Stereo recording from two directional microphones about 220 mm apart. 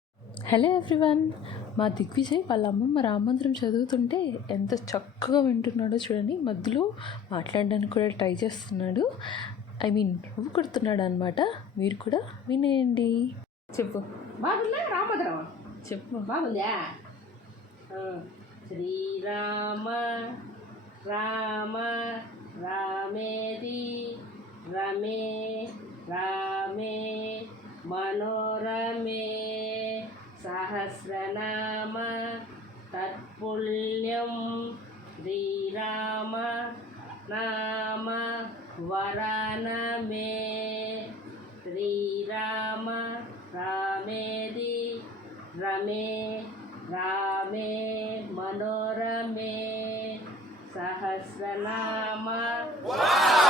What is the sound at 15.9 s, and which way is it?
A woman's voice, 10° left (ahead or behind).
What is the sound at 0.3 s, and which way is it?
A woman's voice, 20° left (ahead or behind).